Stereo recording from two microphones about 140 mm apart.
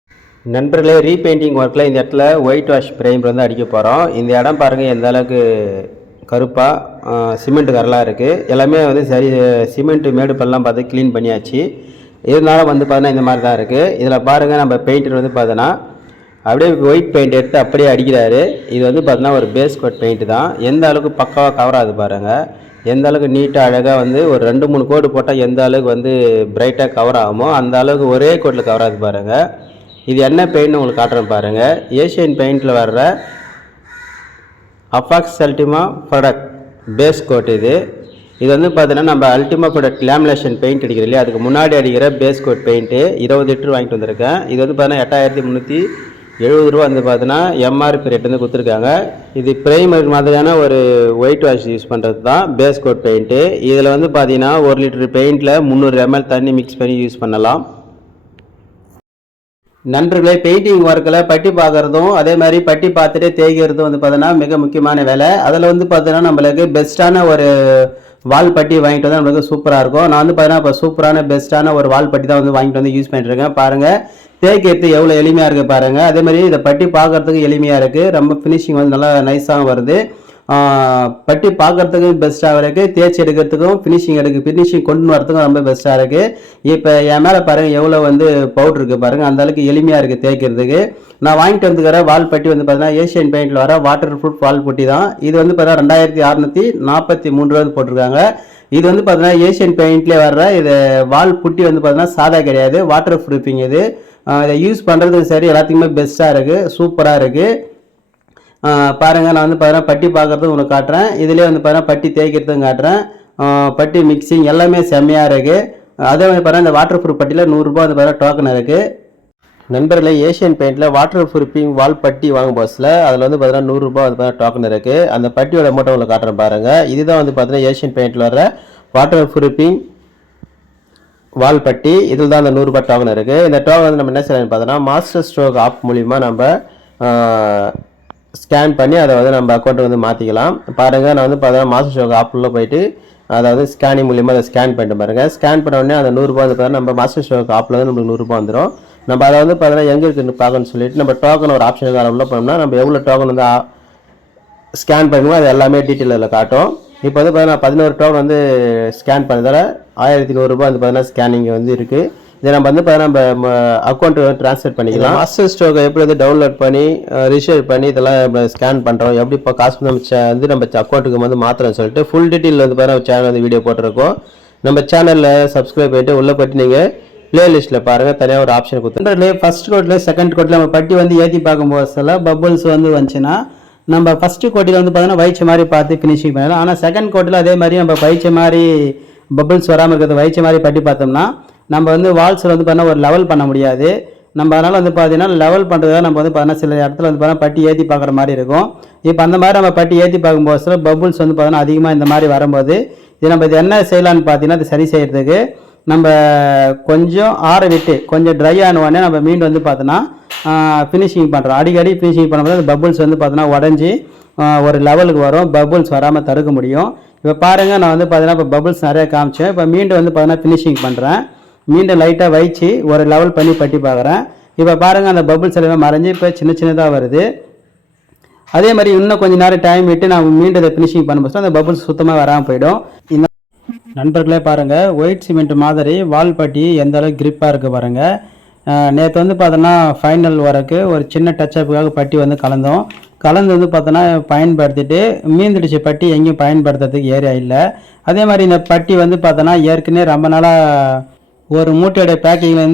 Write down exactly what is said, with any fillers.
நண்பர்களே, ரீபெயிண்டிங் ஒர்க்கில் இந்த இடத்துல ஒயிட் வாஷ் பிரைமர் வந்து அடிக்க போகிறோம். இந்த இடம் பாருங்கள் எந்த அளவுக்கு கருப்பாக சிமெண்ட் கரலாக இருக்குது. எல்லாமே வந்து சரி சிமெண்ட்டு மேடு பல்லாம் பார்த்து க்ளீன் பண்ணியாச்சு. இருந்தாலும் வந்து பார்த்தீங்கன்னா இந்த மாதிரி தான் இருக்குது. இதில் பாருங்கள் நம்ம பெயிண்டர் வந்து பார்த்தோன்னா அப்படியே ஒயிட் பெயிண்ட் எடுத்து அப்படியே அடிக்கிறாரு. இது வந்து பார்த்தீங்கன்னா ஒரு பேஸ் கோட் பெயிண்ட் தான். எந்த அளவுக்கு பக்காவாக கவராது பாருங்கள். எந்த அளவுக்கு நீட்டாக அழகாக வந்து ஒரு ரெண்டு மூணு கோடு போட்டால் எந்த அளவுக்கு வந்து பிரைட்டாக கவர் ஆகுமோ அந்த அளவுக்கு ஒரே கோட்டில் கவராது பாருங்கள். இது என்ன பெயிண்ட் உங்களுக்கு காட்டுறேன் பாருங்கள். ஏஷியன் பெயிண்டில் வர்ற அப்பாக்ஸ் அல்டிமா ப்ராடக்ட் பேஸ் கோட் இது. இது வந்து பார்த்தீங்கன்னா நம்ம அல்டிமா ப்ராடக்ட் லேமினேஷன் பெயிண்ட் அடிக்கிறது இல்லையா, அதுக்கு முன்னாடி அடிக்கிற பேஸ் கோட் பெயிண்ட்டு இருபது லிட்டர் வாங்கிட்டு வந்திருக்கேன். இது வந்து பார்த்தீங்கன்னா எட்டாயிரத்தி முந்நூற்றி எழுபது ரூபா வந்து பார்த்தீங்கன்னா எம்ஆர்பி ரேட் வந்து கொடுத்துருக்காங்க. இது பிரைமர் மாதிரியான ஒரு ஒயிட் வாஷ் யூஸ் பண்ணுறது தான் பேஸ் கோட் பெயிண்ட்டு. இதில் வந்து பார்த்தீங்கன்னா ஒரு லிட்டர் பெயிண்டில் முந்நூறு எம்எல் தண்ணி மிக்ஸ் பண்ணி யூஸ் பண்ணலாம். நண்பர்களே, பெயிண்டிங் ஒர்க்கில் பட்டி பார்க்குறதும் அதே மாதிரி பட்டி பார்த்துட்டே தேய்க்கிறதும் வந்து பார்த்தீங்கன்னா மிக முக்கியமான வேலை. அதில் வந்து பார்த்தீங்கன்னா நம்மளுக்கு பெஸ்ட்டான ஒரு வால் பட்டி வாங்கிட்டு வந்து நம்மளுக்கு சூப்பராக இருக்கும். நான் வந்து பார்த்தீங்கன்னா இப்போ சூப்பரான பெஸ்ட்டான ஒரு வால் பட்டி தான் வந்து வாங்கிட்டு வந்து யூஸ் பண்ணிட்டுருக்கேன். பாருங்கள் தேய்க்கிறது எவ்வளோ எளிமையாக இருக்குது பாருங்கள். அதே மாதிரி இதை பட்டி பார்க்குறதுக்கு எளிமையாக இருக்குது. ரொம்ப ஃபினிஷிங் வந்து நல்லா நைஸாக வருது. பட்டி பார்க்குறதுக்கும் பெஸ்ட்டாக இருக்குது. தேய்ச்சி எடுக்கிறதுக்கும் ஃபினிஷிங் எடுக்கு ஃபினிஷிங் கொண்டு வரதுக்கும் ரொம்ப பெஸ்ட்டாக இருக்குது. இப்போ என் மேலே பாருங்கள் எவ்வளோ வந்து பவுட்ரு இருக்குது பாருங்கள். அந்தளவுக்கு எளிமையாக இருக்குது தேய்க்கிறதுக்கு. நான் வாங்கிட்டு வந்துக்கிற வால் பட்டி வந்து பார்த்தீங்கன்னா ஏஷியன் பெயிண்டில் வர வாட்டர் ப்ரூஃப் வால் பட்டி தான். இது வந்து பார்த்தீங்கன்னா ரெண்டாயிரத்தி அறுநூற்றி நாற்பத்தி மூணு ரூபா போட்டிருக்காங்க. இது வந்து பார்த்தீங்கன்னா ஏஷியன் பெயிண்ட்லேயே வர்ற இது வால் புட்டி வந்து பார்த்தீங்கன்னா சாதா கிடையாது, வாட்டர் ப்ரூஃபிங். இது இதை யூஸ் பண்ணுறதுக்கு சரி எல்லாத்துக்குமே பெஸ்ட்டாக இருக்குது, சூப்பராக இருக்குது. பாருங்கள் நான் வந்து பார்த்தீங்கன்னா பட்டி பார்க்குறதும் உங்களுக்கு காட்டுறேன். இதிலே வந்து பார்த்தீங்கன்னா பட்டி தேய்க்கிறதும் காட்டுறேன். பட்டி மிக்சிங் எல்லாமே செம்மையாக இருக்குது. அதே மாதிரி பார்த்தீங்கன்னா இந்த வாட்டர் ப்ரூஃப் பட்டியில் நூறுரூபா வந்து பார்த்தீங்கன்னா டோக்கன் இருக்குது. நண்பர்களே, ஏஷியன் பெயிண்டில் வாட்டர் ப்ரூஃபிங் வால் பட்டி வாங்கும் போஸில் அதில் வந்து பார்த்தீங்கன்னா நூறுரூபா வந்து பார்த்தீங்கன்னா டோக்கன் இருக்குது. அந்த பட்டியோட மூட்டை உங்களுக்கு காட்டுறேன் பாருங்கள். இதுதான் வந்து பார்த்தீங்கன்னா ஏஷியன் பெயிண்டில் வர வாட்டர் ப்ரூஃபிங் வால் பட்டி. இதில் தான் அந்த நூறுரூபா டோக்கன் இருக்குது. இந்த டோக்கன் வந்து நம்ம என்ன செய்யலாம்னு பார்த்தோன்னா மாஸ்டர் ஸ்ட்ரோக் ஆப் மூலிமா நம்ம ஸ்கேன் பண்ணி அதை வந்து நம்ம அக்கௌண்ட்டை வந்து மாற்றிக்கலாம். பாருங்கள் நான் வந்து பார்த்தீங்கன்னா மாஸ்டர் ஸ்ட்ரோக் ஆப்பில் போயிட்டு அதாவது ஸ்கேனிங் மூலிமா அதை ஸ்கேன் பண்ணிட்டு பாருங்கள். ஸ்கேன் பண்ண உடனே அந்த நூறுரூபா வந்து பார்த்தீங்கன்னா நம்ம மாஸ்டர் ஸ்ட்ரோக் ஆப்பில் வந்து நம்மளுக்கு நூறுரூபா வந்துடும். நம்ம அதை வந்து பார்த்தீங்கன்னா எங்கே இருக்குன்னு பார்க்கணும்னு சொல்லிட்டு நம்ம டோக்கன் ஒரு ஆப்ஷனுக்கு அதை உள்ள போனோம்னா நம்ம எவ்வளோ டோக்கன் வந்து ஸ்கேன் பண்ணுமோ அது எல்லாமே டீட்டெயிலில் காட்டும். இப்போ வந்து பார்த்தீங்கன்னா பதினோரு டோக்கன் வந்து ஸ்கேன் பண்ணதால் ஆயிரத்தி நூறுரூபா வந்து பார்த்தீங்கன்னா ஸ்கேனிங் வந்து இருக்குது. இதை நம்ம வந்து பார்த்தீங்கன்னா நம்ம அக்கௌண்ட்டு வந்து ட்ரான்ஸ்ஃபர் பண்ணிக்கலாம். மாஸ்டர் ஸ்ட்ரோக்கை எப்படி வந்து டவுன்லோட் பண்ணி ரிஜிஸ்டர் பண்ணி இதெல்லாம் நம்ம ஸ்கேன் பண்ணுறோம், எப்படி இப்போ காசு வந்து நம்ம அக்கௌண்ட்டுக்கு வந்து மாத்திரம்னு சொல்லிட்டு ஃபுல் டீட்டெயில் வந்து பார்த்தீங்கன்னா சேனல் வந்து வீடியோ போட்டிருக்கோம். நம்ம சேனலில் சப்ஸ்கிரைப் பண்ணிட்டு உள்ளே போய்ட்டு நீங்கள் பிளேலிஸ்ட்டில் பாருங்கள், தனியாக ஒரு ஆப்ஷன் கொடுத்துருக்கேன். ஃபஸ்ட் கோட்டில் செகண்ட் கோட்டில் நம்ம பட்டி வந்து ஏற்றி பார்க்கும்போது சில பபுள்ஸ் வந்து வந்துச்சுன்னா நம்ம ஃபஸ்ட்டு கோட்டியில் வந்து பார்த்தீங்கன்னா வயிற்று மாதிரி பார்த்து ஃபினிஷிங் பண்ணலாம். ஆனால் செகண்ட் கோட்டில் அதே மாதிரி நம்ம வயிற்று மாதிரி பபுள்ஸ் வராமல் இருக்கிறது வயிற்று மாதிரி பட்டி பார்த்தோம்னா நம்ம வந்து வால்ஸில் வந்து பார்த்தீங்கன்னா ஒரு லெவல் பண்ண முடியாது. நம்ம அதனால் வந்து பார்த்தீங்கன்னா லெவல் பண்ணுறதுக்காக நம்ம வந்து பார்த்தீங்கன்னா சில இடத்துல வந்து பார்த்தீங்கன்னா பட்டி ஏற்றி பார்க்குற மாதிரி இருக்கும். இப்போ அந்த மாதிரி நம்ம பட்டி ஏற்றி பார்க்கும்போது சில பபுள்ஸ் வந்து பார்த்தீங்கன்னா அதிகமாக இந்த மாதிரி வரும்போது இது நம்ம இது என்ன செய்யலான்னு பார்த்தீங்கன்னா அது சரி செய்கிறதுக்கு நம்ம கொஞ்சம் ஆற விட்டு கொஞ்சம் ட்ரை ஆனவுடனே நம்ம மீண்டும் வந்து பார்த்தோன்னா ஃபினிஷிங் பண்ணுறோம். அடிக்கடி ஃபினிஷிங் பண்ணும்போது அந்த பபுள்ஸ் வந்து பார்த்தோன்னா உடஞ்சி ஒரு லெவலுக்கு வரும், பபுள்ஸ் வராமல் தடுக்க முடியும். இப்போ பாருங்கள் நான் வந்து பார்த்தீங்கன்னா இப்போ பபுள்ஸ் நிறையா காமிச்சேன். இப்போ மீண்டும் வந்து பார்த்தீங்கன்னா ஃபினிஷிங் பண்ணுறேன். மீண்டும் லைட்டாக வச்சு ஒரு லெவல் பண்ணி பட்டி பார்க்குறேன். இப்போ பாருங்கள் அந்த பபுள்ஸ் எல்லாம் மறைஞ்சி இப்போ சின்ன சின்னதாக வருது. அதே மாதிரி இன்னும் கொஞ்சம் நேரம் டைம் விட்டு நான் மீண்டும் இதை ஃபினிஷிங் பண்ணும்போது அந்த பபுள்ஸ் சுத்தமாக வராமல் போயிடும். இந்த நண்பர்களே பாருங்கள் ஒயிட் சிமெண்ட் மாதிரி வால் பட்டி எந்த அளவுக்கு கிரிப்பாக இருக்குது பாருங்கள். நேற்று வந்து பார்த்தோன்னா ஃபைனல் வரக்கு ஒரு சின்ன டச்சப்புக்காக பட்டி வந்து கலந்தோம். கலந்து வந்து பார்த்தோன்னா பயன்படுத்திட்டு மீந்துடுச்சு பட்டி எங்கேயும் பயன்படுத்துறதுக்கு ஏரியா இல்லை. அதே மாதிரி இந்த பட்டி வந்து பார்த்தோன்னா ஏற்கனவே ரொம்ப நாளாக ஒரு மூட்டையோட பேக்கிங்கில்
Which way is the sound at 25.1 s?
25° left (ahead or behind).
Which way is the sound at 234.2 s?
25° left (ahead or behind).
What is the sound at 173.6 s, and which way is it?
A man's voice, 35° left (ahead or behind).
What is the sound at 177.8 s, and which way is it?
A man's voice, 40° left (ahead or behind).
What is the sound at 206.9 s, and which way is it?
A man's voice, 5° left (ahead or behind).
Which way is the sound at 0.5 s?
15° left (ahead or behind).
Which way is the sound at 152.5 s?
15° left (ahead or behind).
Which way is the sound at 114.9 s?
25° left (ahead or behind).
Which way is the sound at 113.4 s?
5° left (ahead or behind).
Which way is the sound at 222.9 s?
25° left (ahead or behind).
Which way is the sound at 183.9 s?
35° left (ahead or behind).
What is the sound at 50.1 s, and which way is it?
A man's voice, 40° left (ahead or behind).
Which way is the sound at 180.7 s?
20° left (ahead or behind).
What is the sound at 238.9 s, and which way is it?
A man's voice, 15° left (ahead or behind).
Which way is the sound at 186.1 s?
15° left (ahead or behind).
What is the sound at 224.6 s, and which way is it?
A man's voice, 15° left (ahead or behind).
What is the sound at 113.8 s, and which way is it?
Speech, 20° left (ahead or behind).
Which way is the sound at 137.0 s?
35° left (ahead or behind).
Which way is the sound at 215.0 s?
5° left (ahead or behind).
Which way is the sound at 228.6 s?
15° left (ahead or behind).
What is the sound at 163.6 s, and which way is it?
A man's voice, 35° left (ahead or behind).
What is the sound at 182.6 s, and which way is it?
Speech, 30° left (ahead or behind).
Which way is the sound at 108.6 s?
20° left (ahead or behind).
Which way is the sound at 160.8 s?
25° left (ahead or behind).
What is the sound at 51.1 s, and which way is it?
A man's voice, 25° left (ahead or behind).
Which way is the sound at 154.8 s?
30° left (ahead or behind).